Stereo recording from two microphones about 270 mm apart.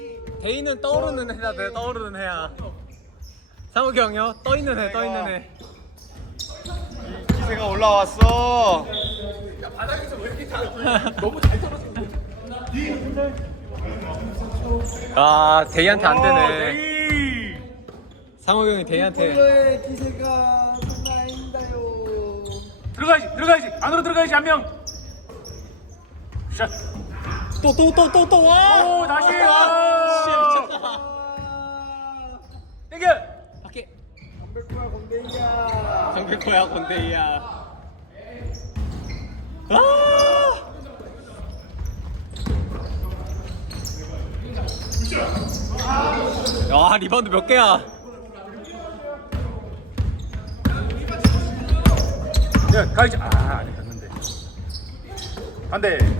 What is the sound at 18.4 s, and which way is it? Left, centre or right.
A man's voice, left.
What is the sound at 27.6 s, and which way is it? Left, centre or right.
A man's voice, left.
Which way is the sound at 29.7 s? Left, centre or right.
Centre.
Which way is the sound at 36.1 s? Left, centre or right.
Left.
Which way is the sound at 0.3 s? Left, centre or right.
Centre.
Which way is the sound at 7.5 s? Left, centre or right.
Centre.